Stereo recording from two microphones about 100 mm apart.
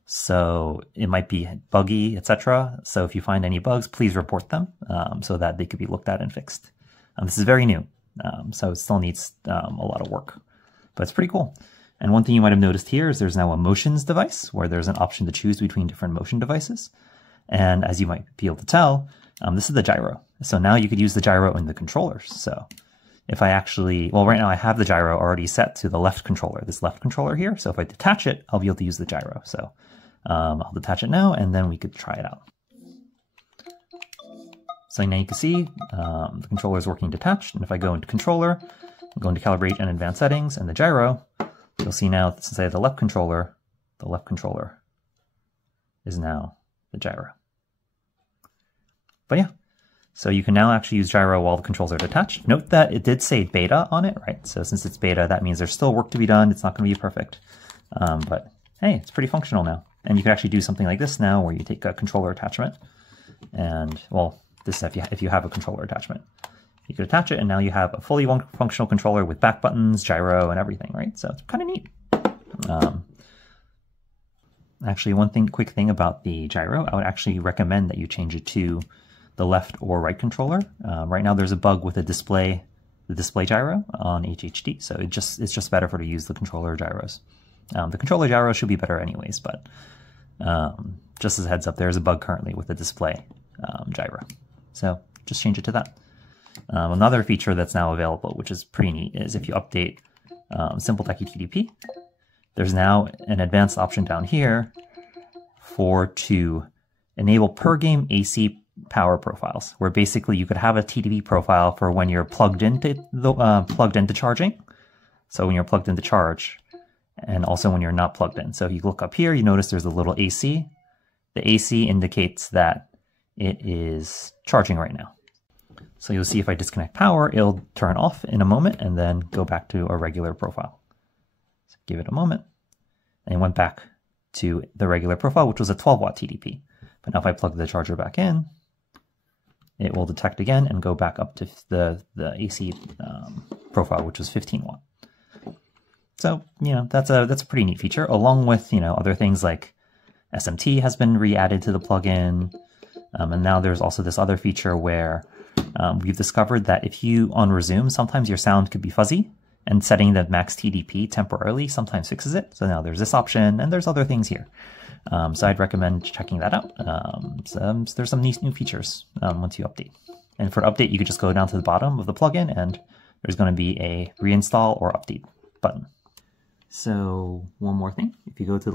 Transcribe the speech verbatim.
So it might be buggy, et cetera. So if you find any bugs, please report them um, so that they could be looked at and fixed. Um, this is very new, um, so it still needs um, a lot of work, but it's pretty cool. And one thing you might have noticed here is there's now a motions device where there's an option to choose between different motion devices. And as you might be able to tell, um, this is the gyro. So now you could use the gyro in the controllers. So if I actually, well, right now I have the gyro already set to the left controller, this left controller here. So if I detach it, I'll be able to use the gyro. So um, I'll detach it now, and then we could try it out. So now you can see um, the controller is working detached. And if I go into controller, go into calibrate and advanced settings and the gyro, you'll see now, since I have the left controller, the left controller is now the gyro. But yeah, so you can now actually use gyro while the controls are detached. Note that it did say beta on it, right? So since it's beta, that means there's still work to be done. It's not going to be perfect. Um, but hey, it's pretty functional now. And you can actually do something like this now where you take a controller attachment and, well, this if you, if you have a controller attachment. You could attach it, and now you have a fully functional controller with back buttons, gyro, and everything, right? So it's kind of neat. Um, actually, one thing, quick thing about the gyro, I would actually recommend that you change it to the left or right controller. Um, right now, there's a bug with the display, the display gyro on H H D, so it just it's just better for to use the controller gyros. Um, the controller gyro should be better anyways, but um, just as a heads up, there's a bug currently with the display um, gyro, so just change it to that. Um, another feature that's now available, which is pretty neat, is if you update um, SimpleTechie T D P, there's now an advanced option down here for to enable per game A C power profiles, where basically you could have a T D P profile for when you're plugged into the uh, plugged into charging. So when you're plugged into charge, and also when you're not plugged in. So if you look up here, you notice there's a little A C. The A C indicates that it is charging right now. So you'll see if I disconnect power, it'll turn off in a moment and then go back to a regular profile. So give it a moment, and it went back to the regular profile, which was a twelve watt T D P. But now if I plug the charger back in, it will detect again and go back up to the, the A C um, profile, which was fifteen watt. So, you know, that's a, that's a pretty neat feature, along with, you know, other things like S M T has been re-added to the plugin. Um, and now there's also this other feature where Um, we've discovered that if you on resume, sometimes your sound could be fuzzy, and setting the max T D P temporarily sometimes fixes it. So now there's this option, and there's other things here. Um, so I'd recommend checking that out. Um, so, um, so there's some nice new features um, once you update. And for an update, you could just go down to the bottom of the plugin, and there's going to be a reinstall or update button. So one more thing, if you go to the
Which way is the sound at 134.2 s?
30° left (ahead or behind).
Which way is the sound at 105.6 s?
30° left (ahead or behind).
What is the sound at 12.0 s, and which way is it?
Speech, 45° left (ahead or behind).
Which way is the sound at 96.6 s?
20° left (ahead or behind).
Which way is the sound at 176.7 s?
25° left (ahead or behind).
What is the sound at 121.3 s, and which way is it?
Speech, 20° left (ahead or behind).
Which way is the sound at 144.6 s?
35° left (ahead or behind).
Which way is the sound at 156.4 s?
35° left (ahead or behind).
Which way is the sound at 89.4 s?
25° left (ahead or behind).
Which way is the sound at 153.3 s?
30° left (ahead or behind).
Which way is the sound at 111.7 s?
25° left (ahead or behind).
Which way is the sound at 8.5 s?
35° left (ahead or behind).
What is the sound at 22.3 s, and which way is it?
Speech, 40° left (ahead or behind).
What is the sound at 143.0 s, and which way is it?
Speech, 35° left (ahead or behind).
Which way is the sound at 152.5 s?
35° left (ahead or behind).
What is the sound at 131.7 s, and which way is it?
Speech, 30° left (ahead or behind).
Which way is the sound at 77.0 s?
30° left (ahead or behind).